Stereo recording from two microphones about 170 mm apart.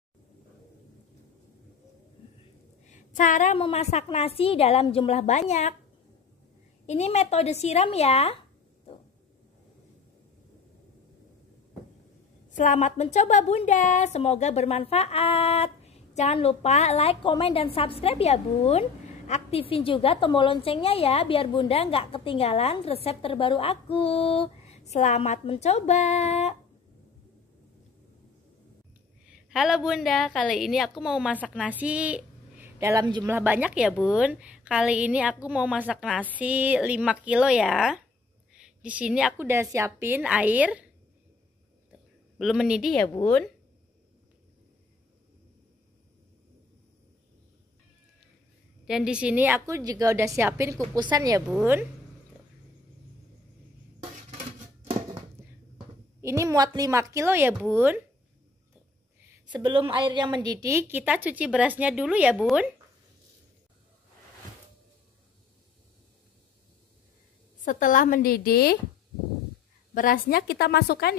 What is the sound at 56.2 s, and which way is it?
A woman's voice, 15° right (ahead or behind).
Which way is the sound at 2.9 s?
45° left (ahead or behind).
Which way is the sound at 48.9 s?
5° right (ahead or behind).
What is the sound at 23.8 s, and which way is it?
A woman's voice, 35° left (ahead or behind).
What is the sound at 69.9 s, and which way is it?
A woman's voice, 55° left (ahead or behind).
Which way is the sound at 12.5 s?
45° left (ahead or behind).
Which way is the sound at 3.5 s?
35° left (ahead or behind).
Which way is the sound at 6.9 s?
40° left (ahead or behind).